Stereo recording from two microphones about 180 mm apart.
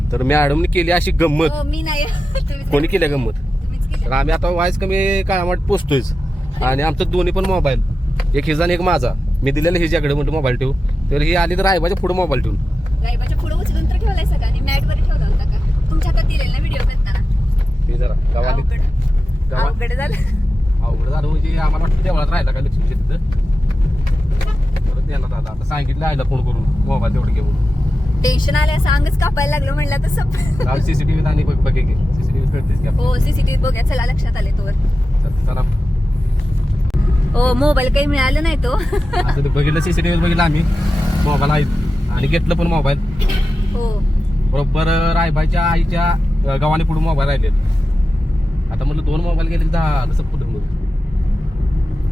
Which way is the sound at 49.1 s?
Centre (ahead or behind).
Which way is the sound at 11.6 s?
20° left (ahead or behind).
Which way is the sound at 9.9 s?
Centre (ahead or behind).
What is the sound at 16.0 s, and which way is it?
Speech, 50° left (ahead or behind).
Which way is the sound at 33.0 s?
25° left (ahead or behind).